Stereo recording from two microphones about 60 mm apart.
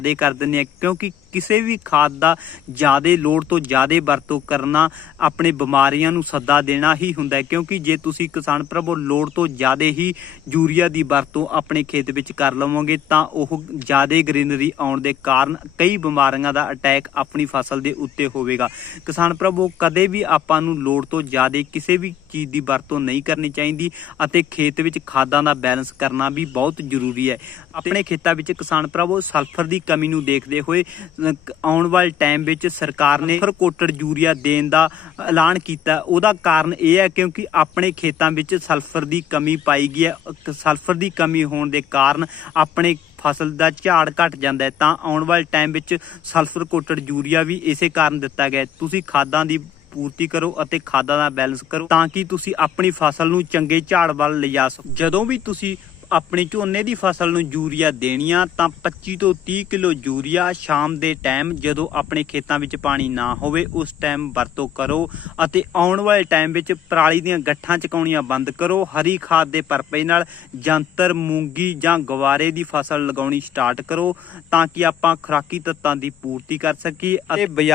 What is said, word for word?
ਦੇ ਕਰ ਦਿੰਦੇ ਹਾਂ, ਕਿਉਂਕਿ ਕਿਸੇ ਵੀ ਖਾਦ ਦਾ ਜ਼ਿਆਦਾ ਲੋੜ ਤੋਂ ਜ਼ਿਆਦਾ ਵਰਤੋਂ ਕਰਨਾ ਆਪਣੇ ਬਿਮਾਰੀਆਂ ਨੂੰ ਸੱਦਾ ਦੇਣਾ ਹੀ ਹੁੰਦਾ ਹੈ। ਕਿਉਂਕਿ ਜੇ ਤੁਸੀਂ ਕਿਸਾਨ ਭਰਾਵੋ ਲੋੜ ਤੋਂ ਜ਼ਿਆਦਾ ਹੀ ਯੂਰੀਆ ਦੀ ਵਰਤੋਂ ਆਪਣੇ ਖੇਤ ਵਿੱਚ ਕਰ ਲਵੋਗੇ ਤਾਂ ਉਹ ਜ਼ਿਆਦਾ ਗ੍ਰੀਨਰੀ ਆਉਣ ਦੇ ਕਾਰਨ ਕਈ ਬਿਮਾਰੀਆਂ ਦਾ ਅਟੈਕ ਆਪਣੀ ਫਸਲ ਦੇ ਉੱਤੇ ਹੋਵੇਗਾ। ਕਿਸਾਨ ਭਰਾਵੋ ਕਦੇ ਵੀ ਆਪਾਂ ਨੂੰ ਲੋੜ ਤੋਂ ਜ਼ਿਆਦਾ ਕਿਸੇ ਵੀ ਚੀਜ਼ ਦੀ ਵਰਤੋਂ ਨਹੀਂ ਕਰਨੀ ਚਾਹੀਦੀ ਅਤੇ ਖੇਤ ਵਿੱਚ ਖਾਦਾਂ ਦਾ ਬੈਲੈਂਸ ਕਰਨਾ ਵੀ ਬਹੁਤ ਜ਼ਰੂਰੀ ਹੈ। ਆਪਣੇ ਖੇਤਾਂ ਵਿੱਚ ਕਿਸਾਨ ਭਰਾਵੋ ਸਲਫਰ ਦੀ ਕਮੀ ਨੂੰ ਦੇਖਦੇ ਹੋਏ ਆਉਣ ਵਾਲੇ ਟਾਈਮ ਵਿੱਚ ਸਰਕਾਰ ਨੇ ਸਲਫਰ ਕੋਟਡ ਯੂਰੀਆ ਦੇਣ ਦਾ ਐਲਾਨ ਕੀਤਾ। ਉਹਦਾ ਕਾਰਨ ਇਹ ਹੈ ਕਿਉਂਕਿ ਆਪਣੇ ਖੇਤਾਂ ਵਿੱਚ ਸਲਫਰ ਦੀ ਕਮੀ ਪਾਈ ਗਈ ਹੈ। ਸਲਫਰ ਦੀ ਕਮੀ ਹੋਣ ਦੇ ਕਾਰਨ ਆਪਣੇ ਫਸਲ ਦਾ ਝਾੜ ਘਟ ਜਾਂਦਾ ਹੈ, ਤਾਂ ਆਉਣ ਵਾਲੇ ਟਾਈਮ ਵਿੱਚ ਸਲਫਰ ਕੋਟਡ ਯੂਰੀਆ ਵੀ ਇਸੇ ਕਾਰਨ ਦਿੱਤਾ ਗਿਆ। ਤੁਸੀਂ ਖਾਦਾਂ ਦੀ ਪੂਰਤੀ ਕਰੋ ਅਤੇ ਖਾਦਾਂ ਦਾ ਬੈਲੈਂਸ ਕਰੋ ਤਾਂ ਕਿ ਤੁਸੀਂ ਆਪਣੀ ਫਸਲ ਨੂੰ ਚੰਗੇ ਝਾੜ ਵੱਲ ਲਿਜਾ ਸਕੋ। ਜਦੋਂ ਵੀ ਤੁਸੀਂ ਆਪਣੀ ਝੋਨੇ ਦੀ ਫਸਲ ਨੂੰ ਯੂਰੀਆ ਦੇਣੀ ਆ ਤਾਂ ਪੱਚੀ ਤੋਂ ਤੀਹ ਕਿਲੋ ਯੂਰੀਆ ਸ਼ਾਮ ਦੇ ਟਾਈਮ ਜਦੋਂ ਆਪਣੇ ਖੇਤਾਂ ਵਿੱਚ ਪਾਣੀ ਨਾ ਹੋਵੇ ਉਸ ਟਾਈਮ ਵਰਤੋਂ ਕਰੋ ਅਤੇ ਆਉਣ ਵਾਲੇ ਟਾਈਮ ਵਿੱਚ ਪਰਾਲੀ ਦੀਆਂ ਗੱਠਾਂ ਚਕਾਉਣੀਆਂ ਬੰਦ ਕਰੋ। ਹਰੀ ਖਾਦ ਦੇ ਪਰਪੇ ਨਾਲ ਜੰਤਰ ਮੂੰਗੀ ਜਾਂ ਗਵਾਰੇ ਦੀ ਫਸਲ ਲਗਾਉਣੀ ਸਟਾਰਟ ਕਰੋ ਤਾਂ ਕਿ ਆਪਾਂ ਖੁਰਾਕੀ ਤੱਤਾਂ ਦੀ ਪੂਰਤੀ ਕਰ ਸਕੀਏ ਅਤੇ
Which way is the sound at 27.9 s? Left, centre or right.
Centre.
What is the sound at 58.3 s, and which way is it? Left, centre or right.
Speech, right.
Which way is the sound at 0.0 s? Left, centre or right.
Right.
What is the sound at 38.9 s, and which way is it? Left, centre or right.
A man's voice, right.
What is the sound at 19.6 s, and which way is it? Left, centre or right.
A man's voice, right.